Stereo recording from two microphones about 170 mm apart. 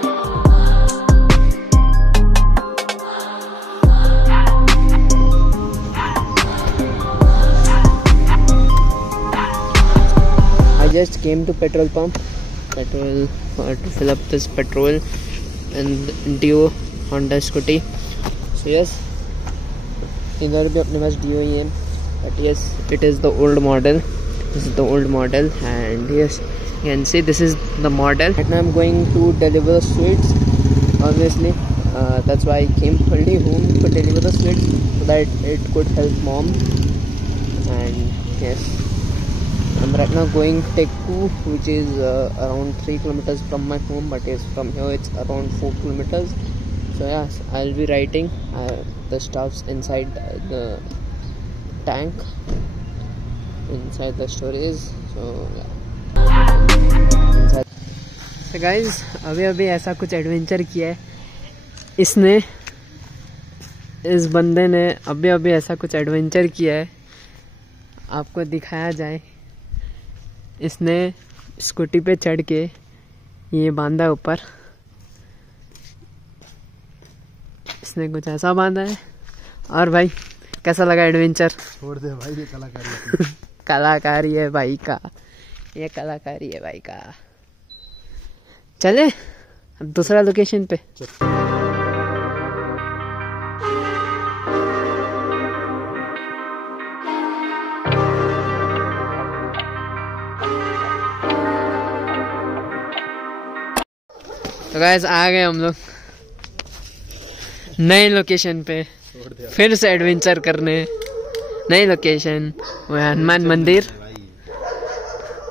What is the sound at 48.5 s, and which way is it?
Speech, 30° right (ahead or behind).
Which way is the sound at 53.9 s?
25° right (ahead or behind).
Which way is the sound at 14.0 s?
Centre (ahead or behind).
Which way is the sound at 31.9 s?
15° right (ahead or behind).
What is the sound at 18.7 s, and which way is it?
Speech, 50° right (ahead or behind).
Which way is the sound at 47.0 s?
20° right (ahead or behind).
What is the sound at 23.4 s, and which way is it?
Speech, 5° left (ahead or behind).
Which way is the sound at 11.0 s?
20° right (ahead or behind).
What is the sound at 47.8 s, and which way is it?
Speech, 45° right (ahead or behind).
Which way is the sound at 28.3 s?
15° right (ahead or behind).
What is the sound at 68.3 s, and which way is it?
Speech, 15° right (ahead or behind).